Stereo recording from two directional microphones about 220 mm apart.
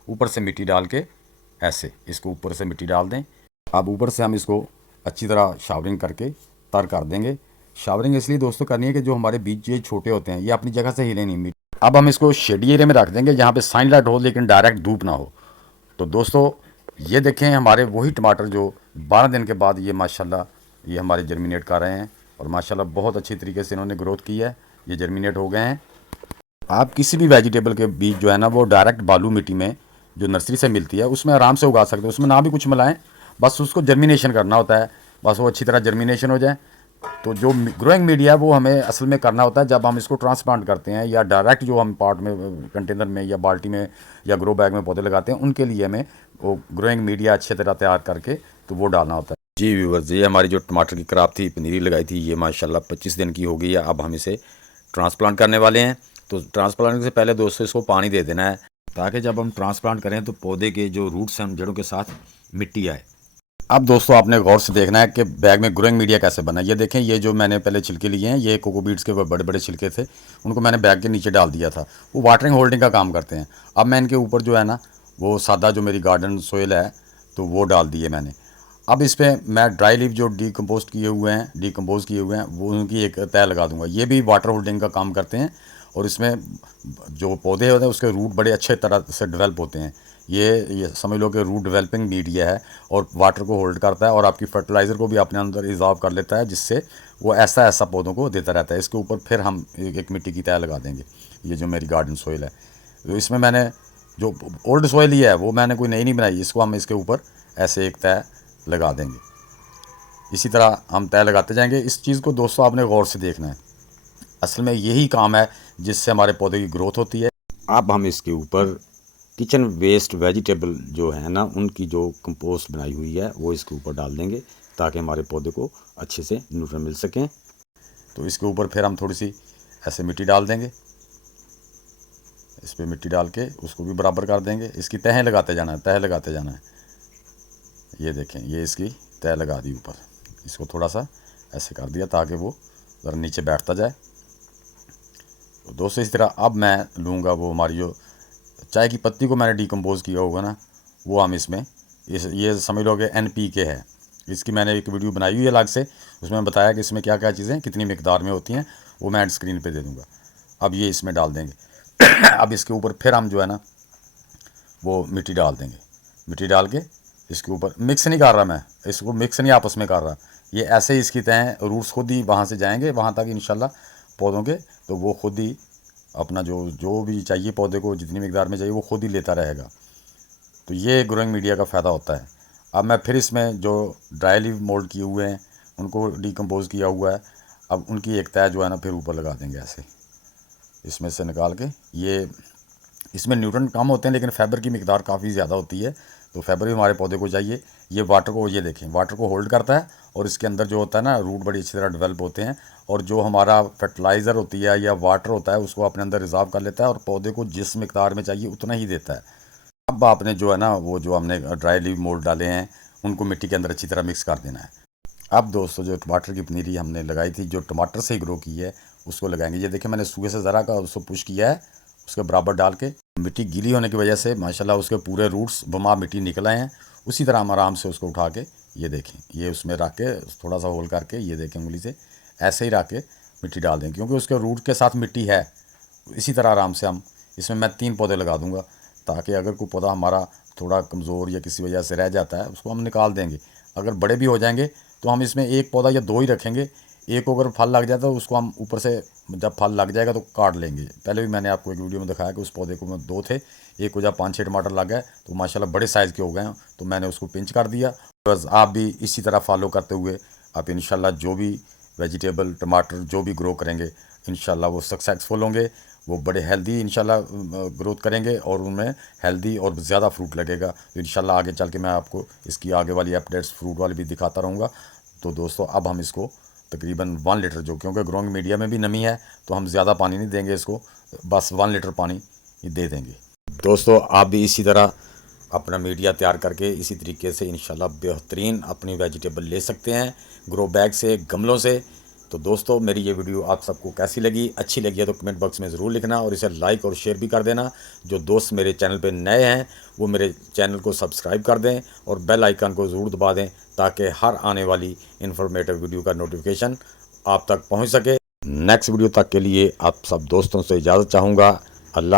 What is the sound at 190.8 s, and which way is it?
Speech, 15° left (ahead or behind).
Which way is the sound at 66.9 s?
20° left (ahead or behind).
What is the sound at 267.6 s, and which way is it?
Speech, 15° left (ahead or behind).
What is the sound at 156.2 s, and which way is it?
Speech, 15° left (ahead or behind).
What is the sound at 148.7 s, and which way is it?
Speech, 15° left (ahead or behind).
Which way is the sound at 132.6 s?
20° left (ahead or behind).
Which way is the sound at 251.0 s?
15° left (ahead or behind).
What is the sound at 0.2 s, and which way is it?
Speech, 15° left (ahead or behind).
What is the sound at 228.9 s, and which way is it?
Speech, 65° left (ahead or behind).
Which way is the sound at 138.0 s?
20° left (ahead or behind).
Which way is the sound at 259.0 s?
15° left (ahead or behind).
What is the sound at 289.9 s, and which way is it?
Speech, 20° left (ahead or behind).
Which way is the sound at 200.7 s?
15° left (ahead or behind).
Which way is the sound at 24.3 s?
15° left (ahead or behind).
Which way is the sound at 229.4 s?
15° left (ahead or behind).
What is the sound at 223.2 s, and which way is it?
Speech, 15° left (ahead or behind).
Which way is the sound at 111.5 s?
15° left (ahead or behind).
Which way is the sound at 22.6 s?
15° left (ahead or behind).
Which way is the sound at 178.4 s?
15° left (ahead or behind).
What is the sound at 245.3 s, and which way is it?
Speech, 15° left (ahead or behind).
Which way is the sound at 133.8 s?
20° left (ahead or behind).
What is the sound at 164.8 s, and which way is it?
Speech, 20° left (ahead or behind).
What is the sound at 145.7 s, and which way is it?
Speech, 15° left (ahead or behind).